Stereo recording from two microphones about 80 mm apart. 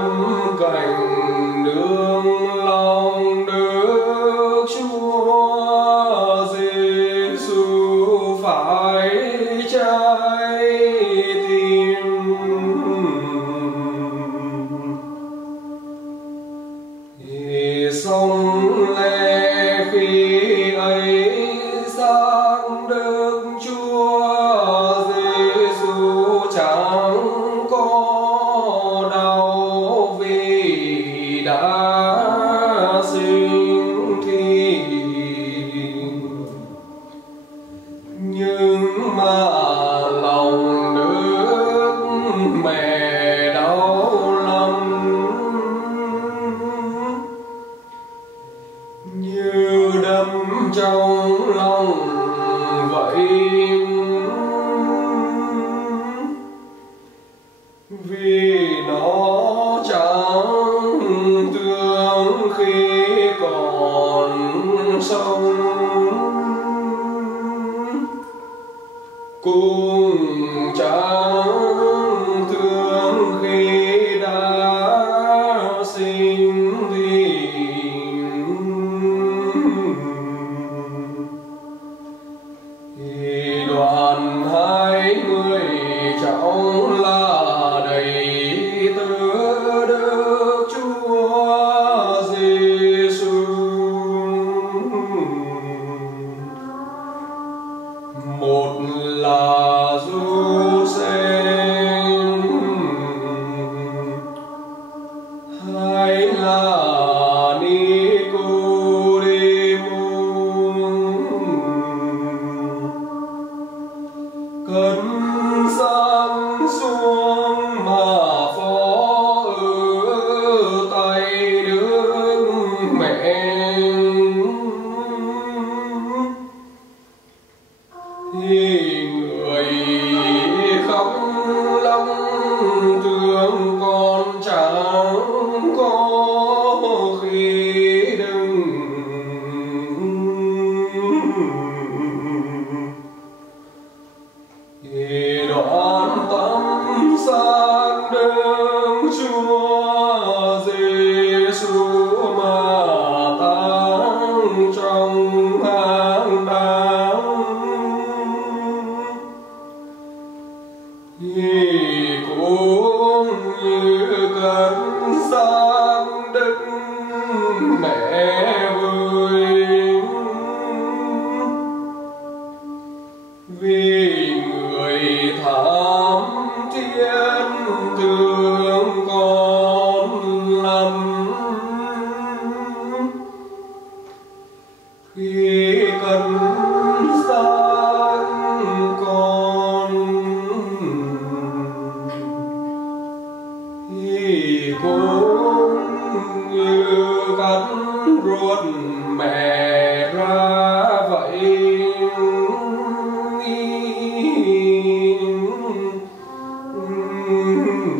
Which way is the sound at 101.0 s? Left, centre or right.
Left.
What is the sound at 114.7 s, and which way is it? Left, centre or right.
Music, left.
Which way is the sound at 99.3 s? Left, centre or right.
Left.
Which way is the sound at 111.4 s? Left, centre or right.
Left.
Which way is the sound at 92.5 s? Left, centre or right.
Left.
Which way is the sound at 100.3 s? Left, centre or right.
Left.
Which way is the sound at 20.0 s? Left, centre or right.
Left.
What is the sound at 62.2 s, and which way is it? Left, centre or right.
Mantra, left.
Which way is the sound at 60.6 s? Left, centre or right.
Left.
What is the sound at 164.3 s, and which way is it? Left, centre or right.
Music, left.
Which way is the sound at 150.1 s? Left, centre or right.
Left.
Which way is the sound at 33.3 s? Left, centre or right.
Left.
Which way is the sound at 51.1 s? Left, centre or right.
Left.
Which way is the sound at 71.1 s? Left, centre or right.
Left.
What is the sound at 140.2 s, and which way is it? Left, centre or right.
Humming, left.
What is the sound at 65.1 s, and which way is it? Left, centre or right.
Music, left.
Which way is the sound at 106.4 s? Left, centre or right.
Left.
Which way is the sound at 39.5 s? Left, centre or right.
Left.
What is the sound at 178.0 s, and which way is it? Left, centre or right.
Chant, left.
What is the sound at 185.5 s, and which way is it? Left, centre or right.
Chant, left.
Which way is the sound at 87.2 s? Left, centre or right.
Left.